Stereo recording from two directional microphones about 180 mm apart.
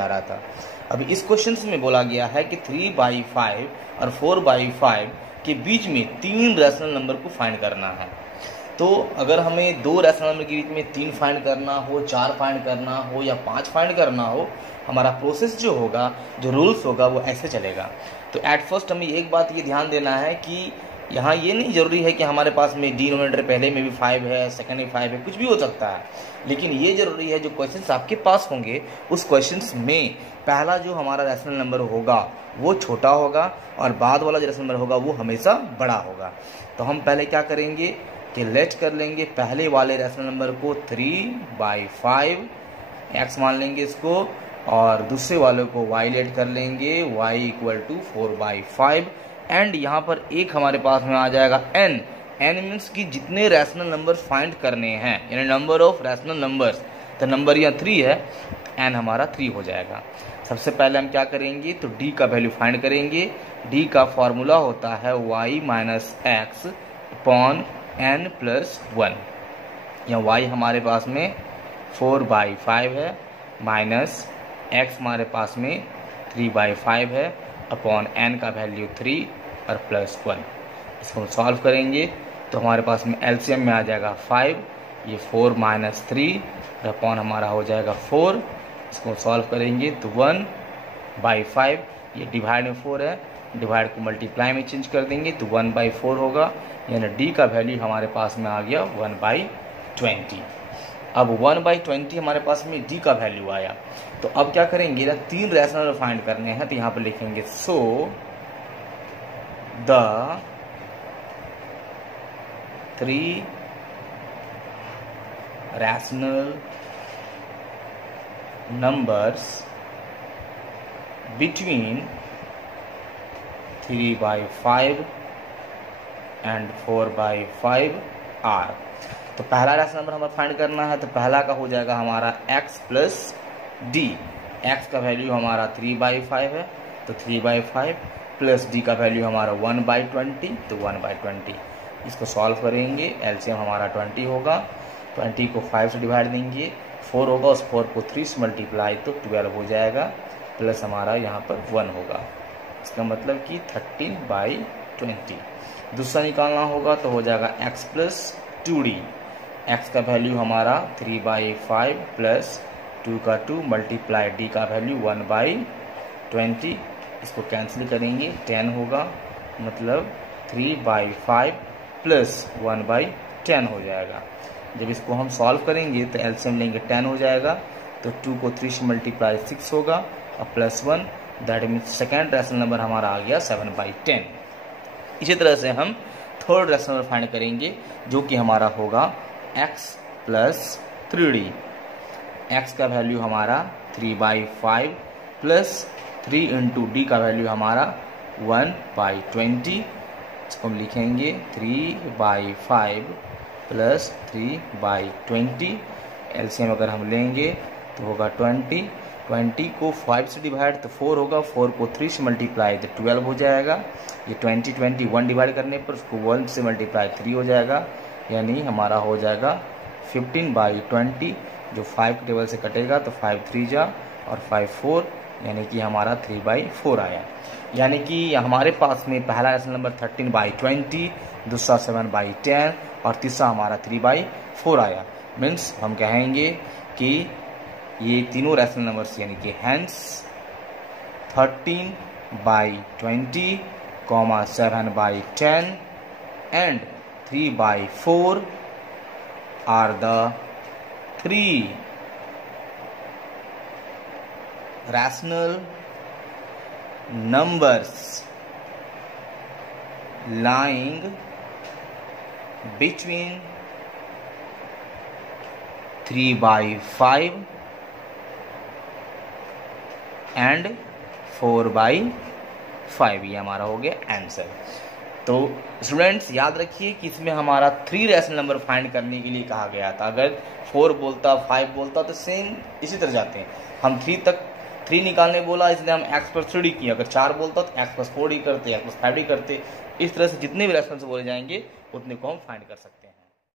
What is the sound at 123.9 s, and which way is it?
A man's voice, 10° right (ahead or behind).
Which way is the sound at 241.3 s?
15° right (ahead or behind).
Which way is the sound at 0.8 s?
25° right (ahead or behind).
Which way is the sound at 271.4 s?
5° right (ahead or behind).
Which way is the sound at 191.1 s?
20° right (ahead or behind).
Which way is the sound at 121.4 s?
10° right (ahead or behind).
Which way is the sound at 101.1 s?
Centre (ahead or behind).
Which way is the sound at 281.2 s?
15° right (ahead or behind).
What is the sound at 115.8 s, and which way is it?
A man's voice, 10° right (ahead or behind).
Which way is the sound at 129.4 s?
15° right (ahead or behind).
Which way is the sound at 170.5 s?
15° right (ahead or behind).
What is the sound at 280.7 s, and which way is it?
Speech, centre (ahead or behind).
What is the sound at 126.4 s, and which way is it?
A man's voice, 10° right (ahead or behind).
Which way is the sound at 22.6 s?
10° right (ahead or behind).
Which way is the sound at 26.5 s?
20° right (ahead or behind).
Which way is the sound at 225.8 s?
15° right (ahead or behind).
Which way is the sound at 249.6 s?
15° right (ahead or behind).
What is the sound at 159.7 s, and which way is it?
Speech, 15° right (ahead or behind).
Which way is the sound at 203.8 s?
20° right (ahead or behind).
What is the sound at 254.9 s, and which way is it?
Speech, 20° right (ahead or behind).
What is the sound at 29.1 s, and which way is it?
A man's voice, 20° right (ahead or behind).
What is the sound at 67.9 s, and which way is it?
A man's voice, 10° right (ahead or behind).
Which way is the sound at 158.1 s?
15° right (ahead or behind).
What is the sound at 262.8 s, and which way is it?
Speech, 15° right (ahead or behind).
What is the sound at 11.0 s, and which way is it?
A man's voice, 20° right (ahead or behind).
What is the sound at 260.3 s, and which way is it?
Speech, 15° right (ahead or behind).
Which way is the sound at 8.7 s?
25° right (ahead or behind).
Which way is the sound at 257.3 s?
20° right (ahead or behind).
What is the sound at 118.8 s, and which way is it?
A man's voice, 10° right (ahead or behind).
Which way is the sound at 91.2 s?
10° right (ahead or behind).